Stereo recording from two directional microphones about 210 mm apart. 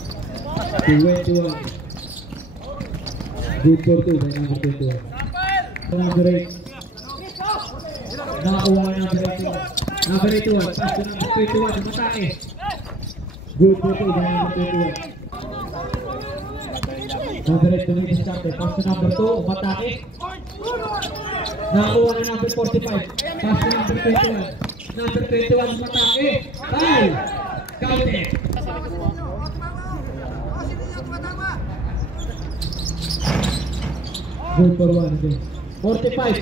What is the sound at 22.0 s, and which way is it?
A man's voice, 5° right (ahead or behind).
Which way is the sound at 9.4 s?
45° left (ahead or behind).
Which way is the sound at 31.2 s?
15° left (ahead or behind).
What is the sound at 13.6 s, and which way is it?
A man's voice, 30° left (ahead or behind).